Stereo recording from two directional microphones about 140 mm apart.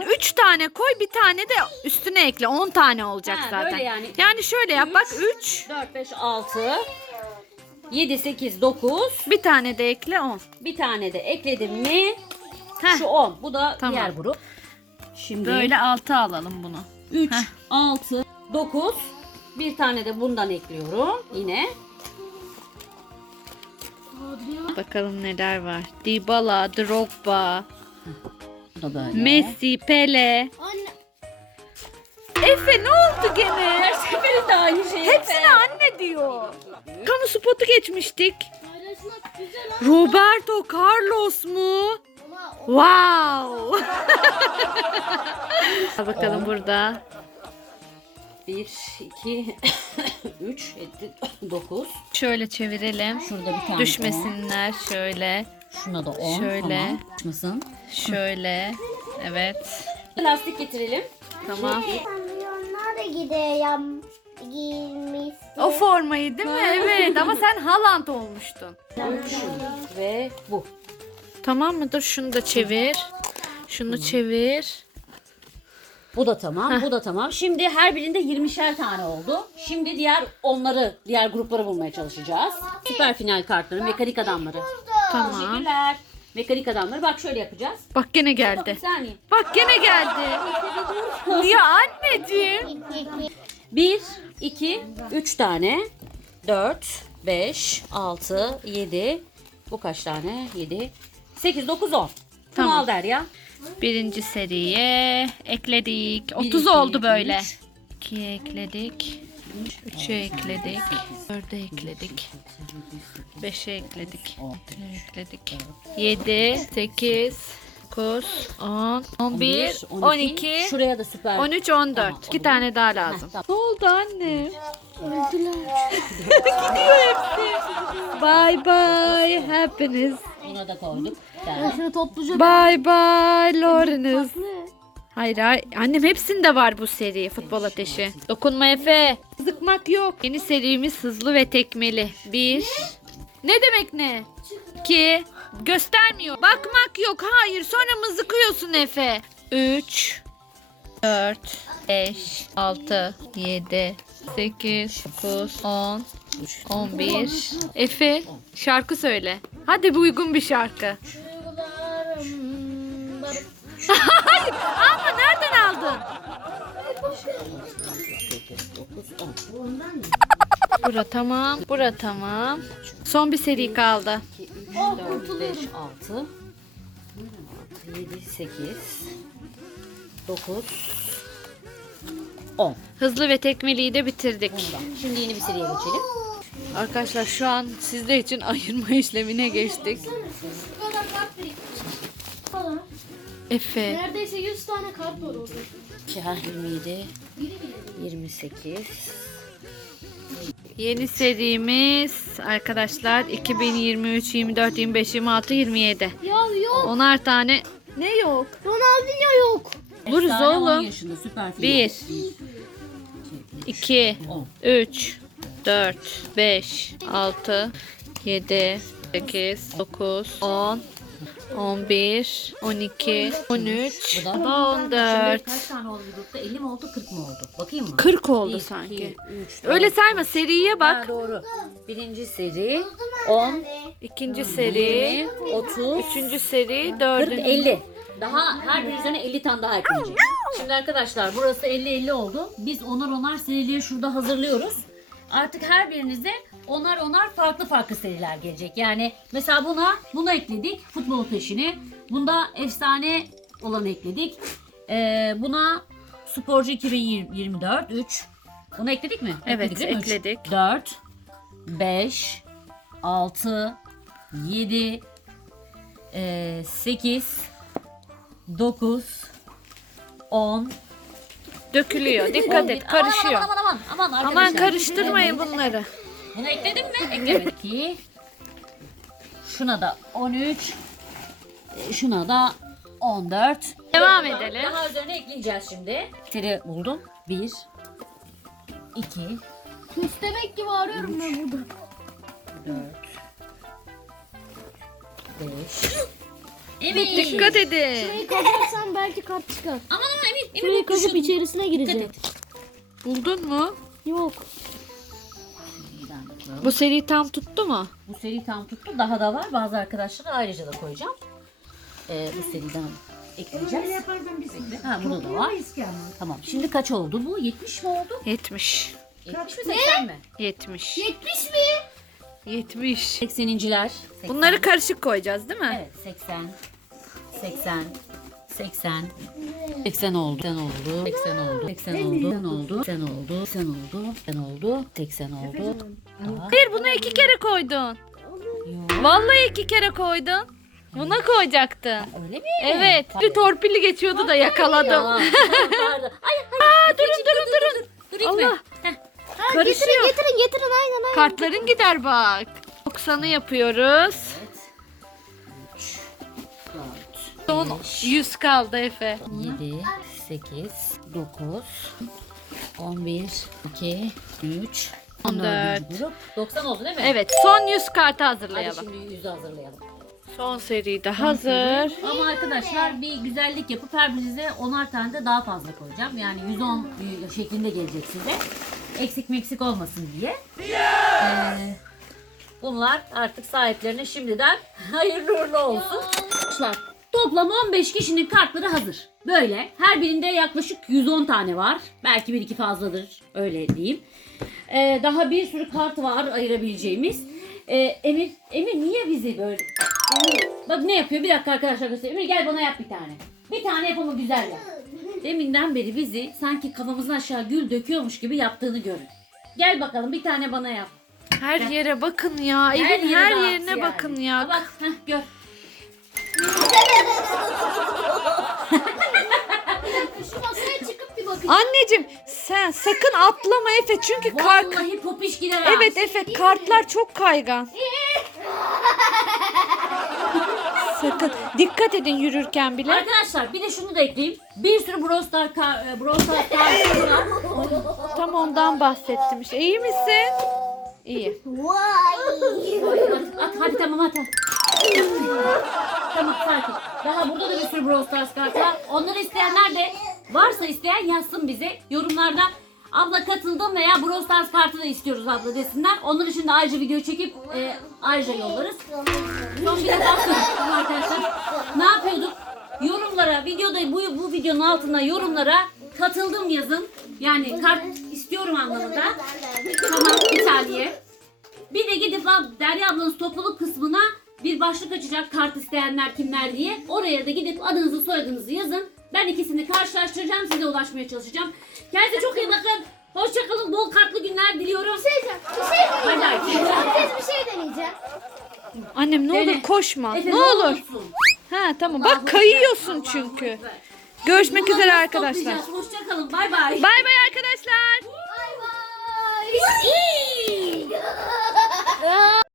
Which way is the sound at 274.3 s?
Centre (ahead or behind).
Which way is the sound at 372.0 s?
25° right (ahead or behind).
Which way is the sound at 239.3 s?
40° right (ahead or behind).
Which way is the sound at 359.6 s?
5° right (ahead or behind).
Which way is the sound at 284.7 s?
30° right (ahead or behind).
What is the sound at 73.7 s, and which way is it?
Speech, 10° right (ahead or behind).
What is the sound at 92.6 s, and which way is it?
A child's voice, 45° right (ahead or behind).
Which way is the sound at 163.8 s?
5° right (ahead or behind).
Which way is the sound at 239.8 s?
Centre (ahead or behind).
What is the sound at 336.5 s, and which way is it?
A woman's voice, centre (ahead or behind).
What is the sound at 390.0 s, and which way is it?
A woman's voice, 40° right (ahead or behind).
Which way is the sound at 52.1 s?
5° left (ahead or behind).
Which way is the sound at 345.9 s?
30° right (ahead or behind).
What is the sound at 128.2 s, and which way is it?
Speech, 30° left (ahead or behind).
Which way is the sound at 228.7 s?
15° right (ahead or behind).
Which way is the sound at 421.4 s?
Centre (ahead or behind).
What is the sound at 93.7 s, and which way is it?
Speech, 5° right (ahead or behind).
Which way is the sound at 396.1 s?
60° right (ahead or behind).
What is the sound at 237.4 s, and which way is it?
A woman's voice, 20° right (ahead or behind).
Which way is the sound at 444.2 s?
Centre (ahead or behind).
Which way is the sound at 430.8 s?
Centre (ahead or behind).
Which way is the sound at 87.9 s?
10° left (ahead or behind).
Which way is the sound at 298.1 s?
55° right (ahead or behind).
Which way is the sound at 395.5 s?
45° right (ahead or behind).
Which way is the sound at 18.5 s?
10° right (ahead or behind).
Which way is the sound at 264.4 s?
10° left (ahead or behind).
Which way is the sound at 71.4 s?
10° right (ahead or behind).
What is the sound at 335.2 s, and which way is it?
Speech, 25° right (ahead or behind).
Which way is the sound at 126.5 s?
Centre (ahead or behind).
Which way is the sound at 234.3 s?
10° left (ahead or behind).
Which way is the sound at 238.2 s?
35° right (ahead or behind).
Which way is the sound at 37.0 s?
5° left (ahead or behind).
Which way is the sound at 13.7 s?
10° right (ahead or behind).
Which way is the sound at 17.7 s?
50° left (ahead or behind).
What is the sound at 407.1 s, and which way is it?
Speech, 40° right (ahead or behind).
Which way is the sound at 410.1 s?
35° right (ahead or behind).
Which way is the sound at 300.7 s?
45° right (ahead or behind).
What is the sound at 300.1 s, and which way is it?
A woman's voice, 90° right.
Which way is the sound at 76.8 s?
5° left (ahead or behind).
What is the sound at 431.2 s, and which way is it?
A woman's voice, 15° right (ahead or behind).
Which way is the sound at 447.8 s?
70° right (ahead or behind).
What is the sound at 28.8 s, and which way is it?
Speech, 5° left (ahead or behind).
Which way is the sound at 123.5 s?
35° left (ahead or behind).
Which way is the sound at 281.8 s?
60° right (ahead or behind).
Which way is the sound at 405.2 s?
40° right (ahead or behind).